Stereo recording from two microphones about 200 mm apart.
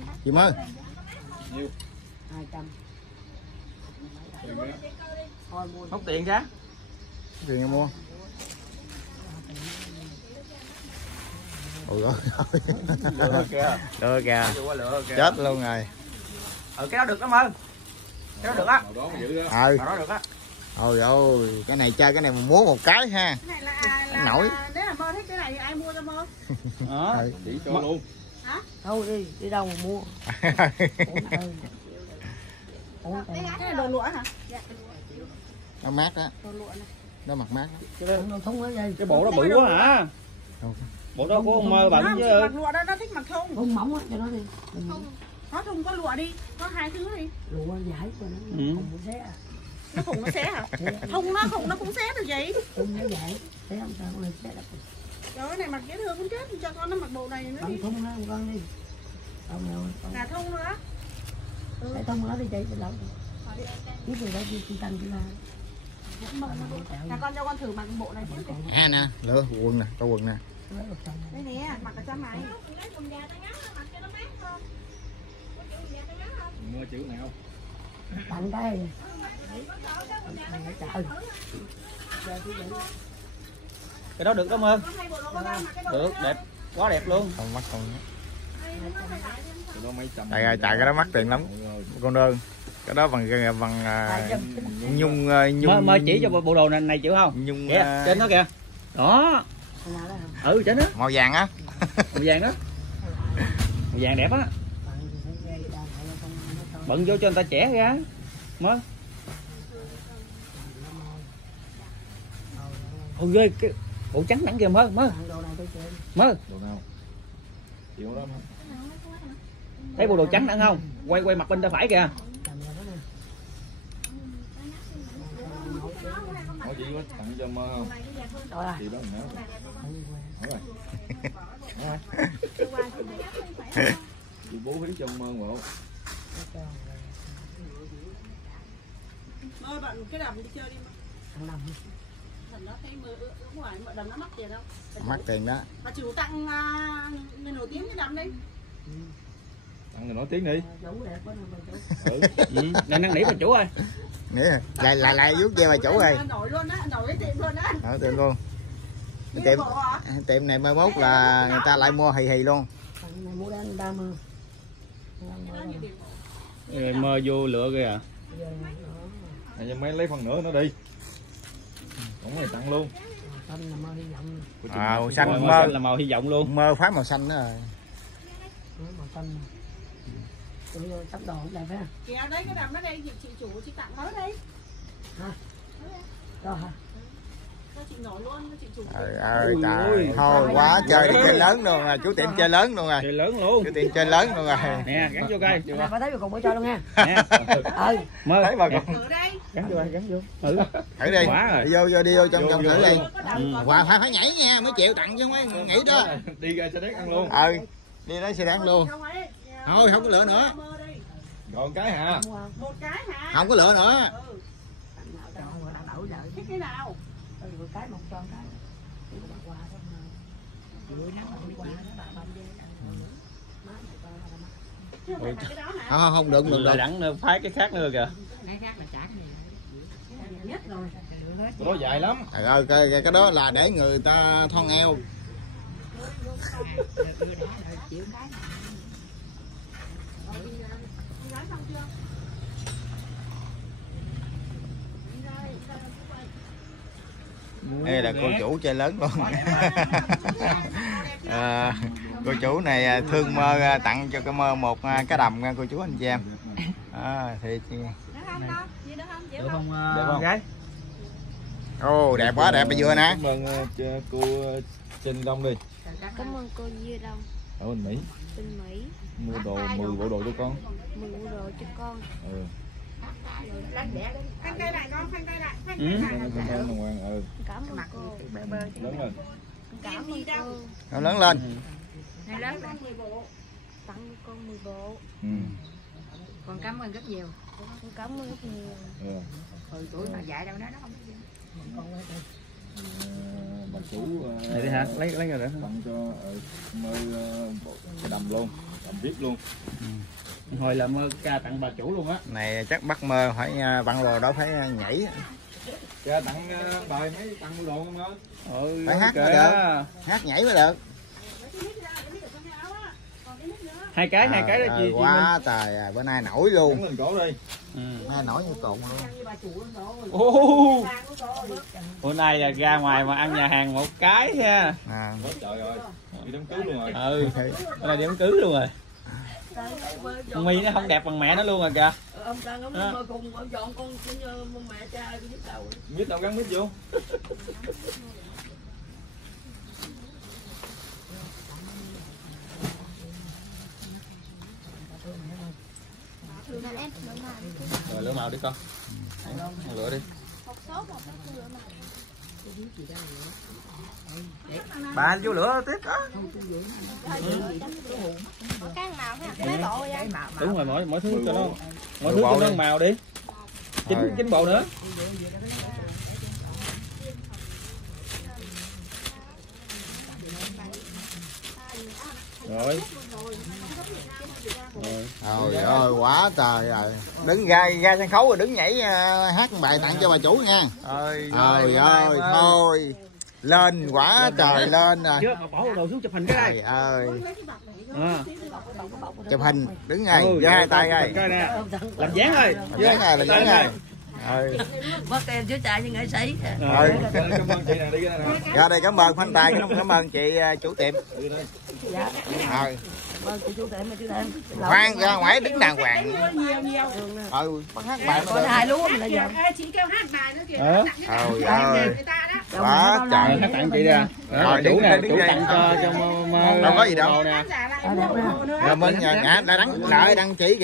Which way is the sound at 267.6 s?
35° right (ahead or behind).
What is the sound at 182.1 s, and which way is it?
A woman's voice, 25° left (ahead or behind).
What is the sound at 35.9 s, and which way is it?
A man's voice, 25° left (ahead or behind).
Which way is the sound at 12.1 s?
20° left (ahead or behind).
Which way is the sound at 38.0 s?
45° right (ahead or behind).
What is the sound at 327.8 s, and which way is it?
Speech, 25° right (ahead or behind).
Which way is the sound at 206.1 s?
50° right (ahead or behind).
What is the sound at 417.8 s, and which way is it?
Speech, 15° left (ahead or behind).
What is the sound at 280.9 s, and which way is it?
A man's voice, 10° left (ahead or behind).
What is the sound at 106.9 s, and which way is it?
Speech, 50° right (ahead or behind).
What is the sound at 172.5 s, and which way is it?
Speech, 45° right (ahead or behind).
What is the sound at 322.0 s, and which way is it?
Speech, 30° right (ahead or behind).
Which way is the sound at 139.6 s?
25° left (ahead or behind).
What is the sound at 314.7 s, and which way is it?
Speech, 20° left (ahead or behind).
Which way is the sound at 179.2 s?
10° right (ahead or behind).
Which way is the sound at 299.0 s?
45° right (ahead or behind).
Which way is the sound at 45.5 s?
10° left (ahead or behind).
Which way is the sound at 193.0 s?
45° right (ahead or behind).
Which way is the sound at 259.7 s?
20° left (ahead or behind).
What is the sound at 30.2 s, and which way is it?
Speech, 5° left (ahead or behind).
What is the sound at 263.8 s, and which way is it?
Speech, 40° right (ahead or behind).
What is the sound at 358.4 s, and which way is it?
Speech, centre (ahead or behind).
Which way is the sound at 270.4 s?
35° right (ahead or behind).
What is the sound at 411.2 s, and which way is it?
Speech, 15° right (ahead or behind).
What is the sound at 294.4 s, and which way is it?
Speech, 50° right (ahead or behind).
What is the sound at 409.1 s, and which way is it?
Speech, 40° left (ahead or behind).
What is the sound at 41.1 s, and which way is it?
A man's voice, 40° right (ahead or behind).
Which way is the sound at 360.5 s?
40° right (ahead or behind).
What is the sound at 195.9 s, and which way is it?
A man's voice, 5° left (ahead or behind).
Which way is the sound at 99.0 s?
50° right (ahead or behind).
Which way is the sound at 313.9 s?
50° right (ahead or behind).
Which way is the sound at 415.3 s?
45° right (ahead or behind).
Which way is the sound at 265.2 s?
25° right (ahead or behind).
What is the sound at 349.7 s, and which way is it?
Speech, 20° right (ahead or behind).